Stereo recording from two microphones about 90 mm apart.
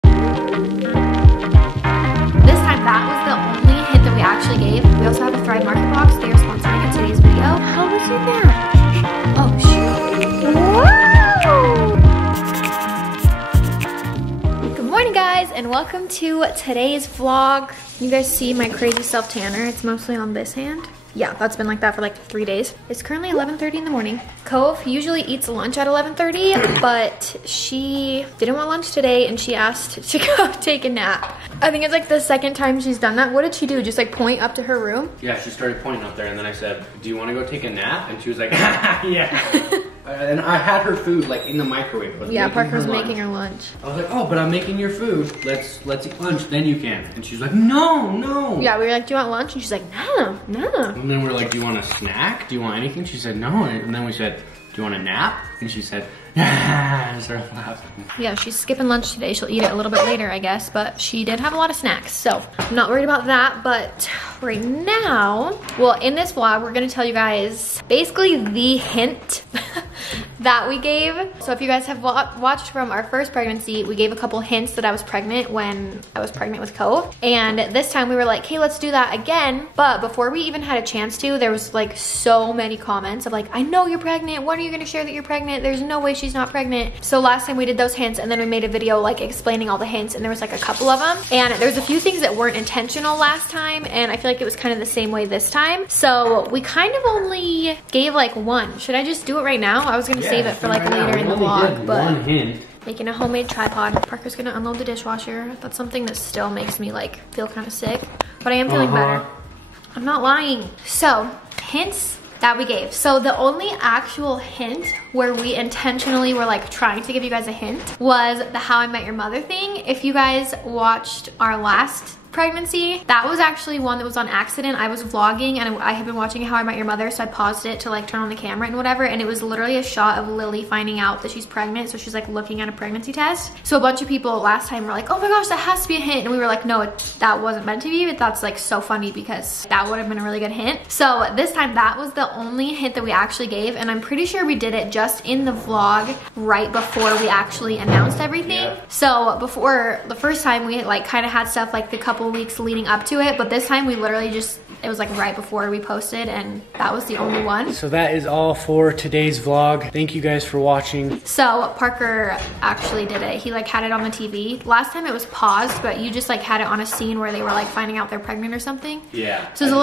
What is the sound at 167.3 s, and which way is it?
A woman's voice, 15° left (ahead or behind).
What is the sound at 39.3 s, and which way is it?
A woman's voice, 20° right (ahead or behind).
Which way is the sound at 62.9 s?
Centre (ahead or behind).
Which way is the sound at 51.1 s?
25° left (ahead or behind).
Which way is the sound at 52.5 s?
15° right (ahead or behind).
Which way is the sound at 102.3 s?
30° left (ahead or behind).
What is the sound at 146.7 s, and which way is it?
Chopping, 15° left (ahead or behind).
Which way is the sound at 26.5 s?
20° left (ahead or behind).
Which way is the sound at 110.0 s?
Centre (ahead or behind).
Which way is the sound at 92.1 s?
5° right (ahead or behind).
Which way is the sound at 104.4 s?
5° left (ahead or behind).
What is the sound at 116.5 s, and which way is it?
A woman's voice, 10° right (ahead or behind).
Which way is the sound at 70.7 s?
15° right (ahead or behind).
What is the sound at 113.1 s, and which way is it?
A woman's voice, 15° left (ahead or behind).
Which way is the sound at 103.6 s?
20° left (ahead or behind).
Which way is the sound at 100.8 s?
20° left (ahead or behind).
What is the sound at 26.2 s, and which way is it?
A woman's voice, 15° right (ahead or behind).